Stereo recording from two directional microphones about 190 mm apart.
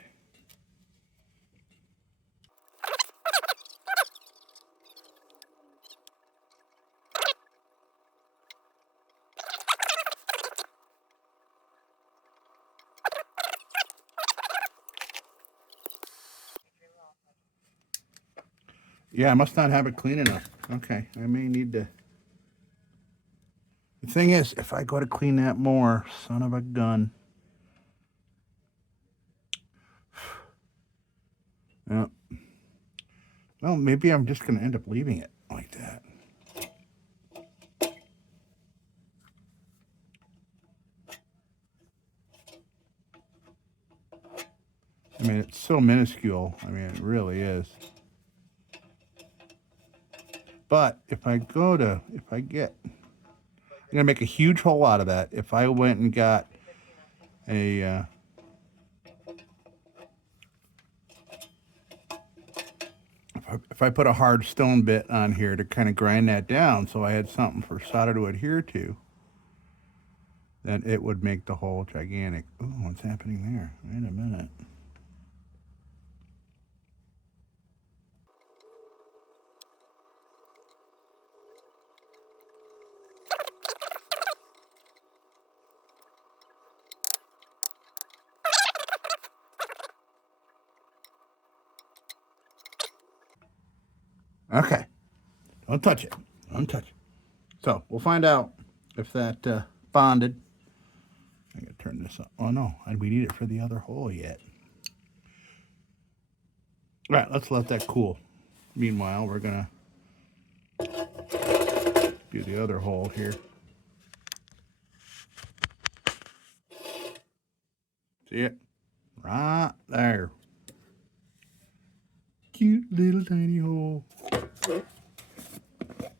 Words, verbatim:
Yeah, I must not have it clean enough. Okay, I may need to. The thing is, if I go to clean that more, son of a gun. Yeah. Well, maybe I'm just going to end up leaving it like that. I mean, it's so minuscule. I mean, it really is. But if I go to, if I get, I'm going to make a huge hole out of that. If I went and got a, uh, if I, if I put a hard stone bit on here to kind of grind that down so I had something for solder to adhere to, then it would make the hole gigantic. Ooh, what's happening there? Wait a minute. Okay, don't touch it, don't touch it. So we'll find out if that uh, bonded. I gotta turn this up. Oh no, and we need it for the other hole yet. All right, let's let that cool. Meanwhile, we're gonna do the other hole here. See it? Right there. Cute little tiny hole.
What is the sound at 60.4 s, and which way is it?
Tick-tock, 45° right (ahead or behind).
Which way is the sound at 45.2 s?
40° right (ahead or behind).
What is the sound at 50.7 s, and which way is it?
Speech, 40° right (ahead or behind).